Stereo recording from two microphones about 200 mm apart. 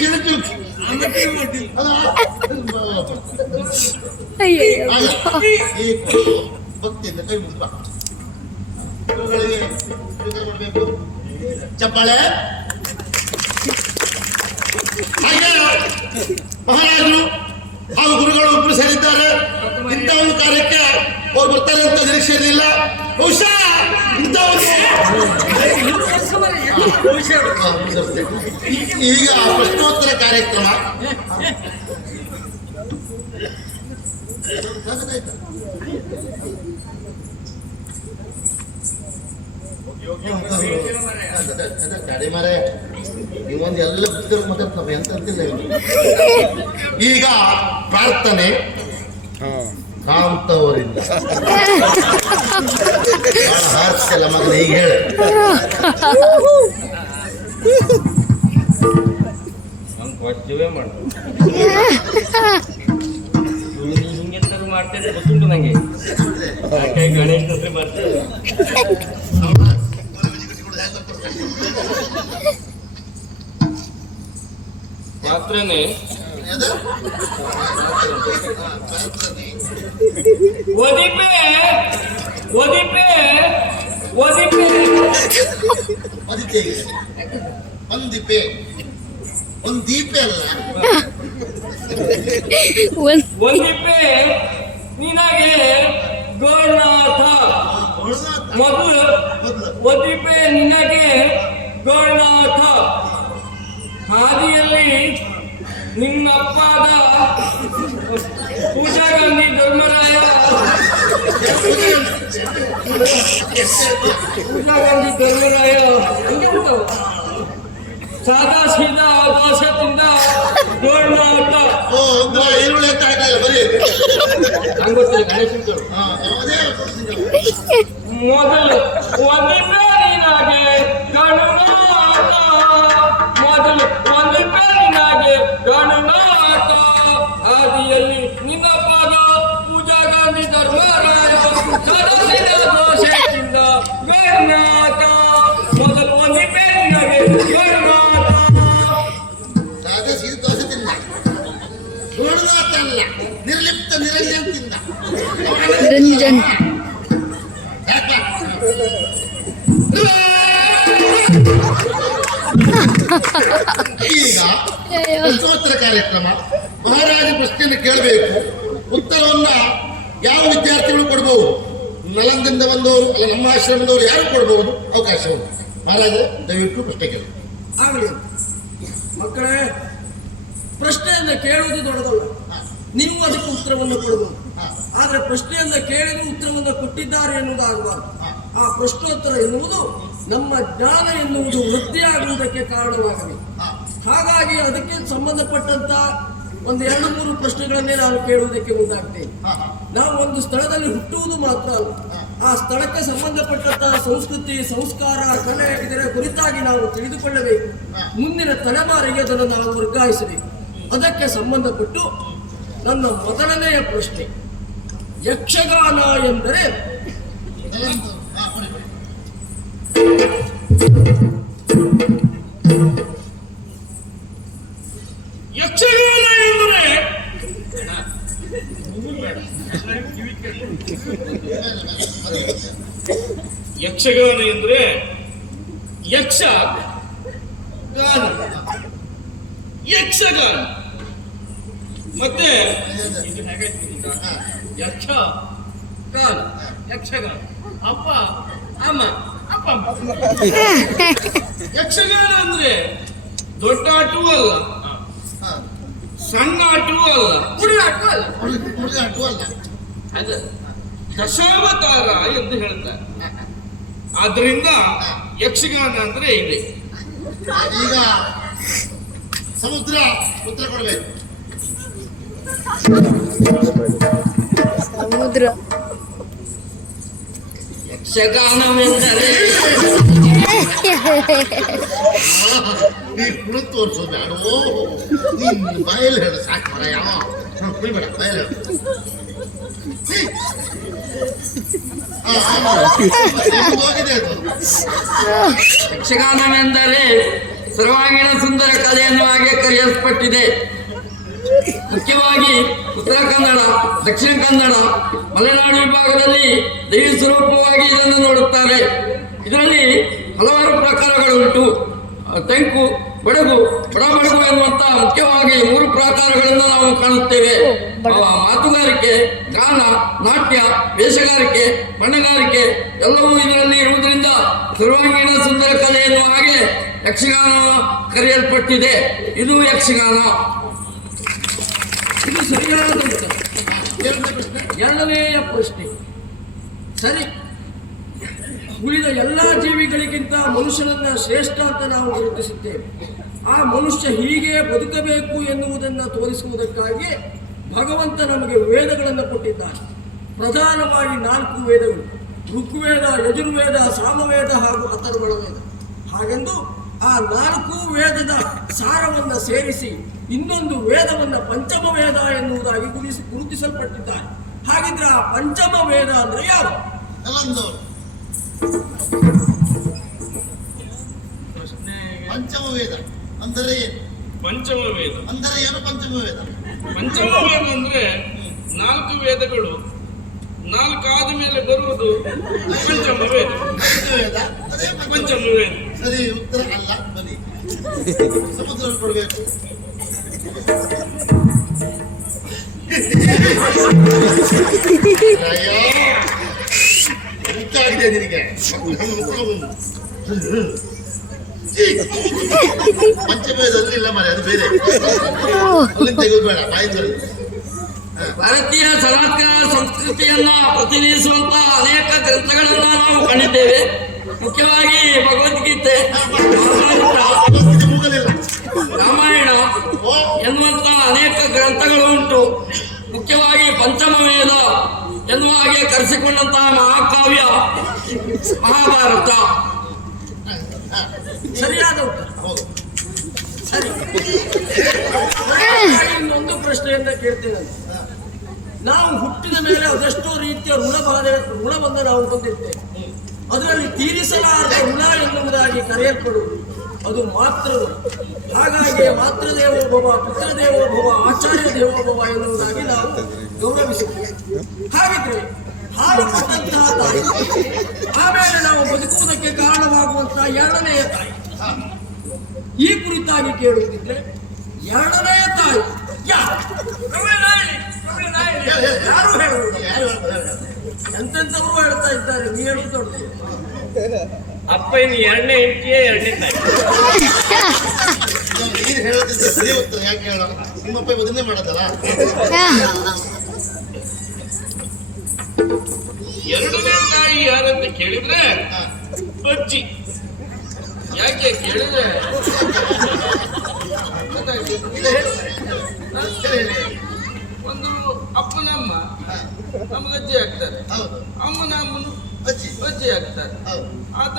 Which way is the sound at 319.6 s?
40° left (ahead or behind).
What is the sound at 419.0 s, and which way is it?
Chuckle, 40° left (ahead or behind).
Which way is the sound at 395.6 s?
40° left (ahead or behind).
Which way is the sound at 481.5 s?
40° left (ahead or behind).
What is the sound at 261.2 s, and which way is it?
A man's voice, 40° left (ahead or behind).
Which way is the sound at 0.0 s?
40° left (ahead or behind).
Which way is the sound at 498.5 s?
40° left (ahead or behind).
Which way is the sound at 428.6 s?
35° left (ahead or behind).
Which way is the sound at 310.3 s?
35° left (ahead or behind).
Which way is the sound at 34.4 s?
40° left (ahead or behind).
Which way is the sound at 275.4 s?
15° left (ahead or behind).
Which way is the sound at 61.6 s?
10° left (ahead or behind).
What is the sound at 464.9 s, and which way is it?
A man's voice, 35° left (ahead or behind).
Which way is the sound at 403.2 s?
40° left (ahead or behind).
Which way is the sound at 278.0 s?
40° left (ahead or behind).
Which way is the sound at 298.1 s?
40° left (ahead or behind).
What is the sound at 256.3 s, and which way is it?
A man's voice, 40° left (ahead or behind).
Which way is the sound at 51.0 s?
50° right (ahead or behind).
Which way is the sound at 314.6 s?
40° left (ahead or behind).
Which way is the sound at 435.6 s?
10° left (ahead or behind).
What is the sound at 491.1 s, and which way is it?
A man's voice, 35° left (ahead or behind).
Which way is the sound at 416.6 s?
40° left (ahead or behind).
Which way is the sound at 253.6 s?
40° left (ahead or behind).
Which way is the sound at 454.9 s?
40° left (ahead or behind).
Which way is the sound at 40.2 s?
40° left (ahead or behind).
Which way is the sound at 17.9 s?
35° left (ahead or behind).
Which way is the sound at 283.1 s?
40° left (ahead or behind).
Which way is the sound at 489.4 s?
35° left (ahead or behind).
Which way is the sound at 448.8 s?
40° left (ahead or behind).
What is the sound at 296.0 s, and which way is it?
A man's voice, 40° left (ahead or behind).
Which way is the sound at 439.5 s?
35° left (ahead or behind).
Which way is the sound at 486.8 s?
30° left (ahead or behind).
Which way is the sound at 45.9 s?
15° left (ahead or behind).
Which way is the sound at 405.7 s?
5° left (ahead or behind).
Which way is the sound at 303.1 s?
40° left (ahead or behind).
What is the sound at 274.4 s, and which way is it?
Music, 40° left (ahead or behind).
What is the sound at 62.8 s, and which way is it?
Music, 40° left (ahead or behind).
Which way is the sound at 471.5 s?
35° left (ahead or behind).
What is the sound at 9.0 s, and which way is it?
A man's voice, 40° left (ahead or behind).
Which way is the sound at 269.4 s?
40° left (ahead or behind).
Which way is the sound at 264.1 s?
40° left (ahead or behind).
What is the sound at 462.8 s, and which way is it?
A man's voice, 40° left (ahead or behind).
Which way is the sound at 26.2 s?
40° left (ahead or behind).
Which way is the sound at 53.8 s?
40° left (ahead or behind).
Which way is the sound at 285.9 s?
40° left (ahead or behind).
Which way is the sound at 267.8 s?
40° left (ahead or behind).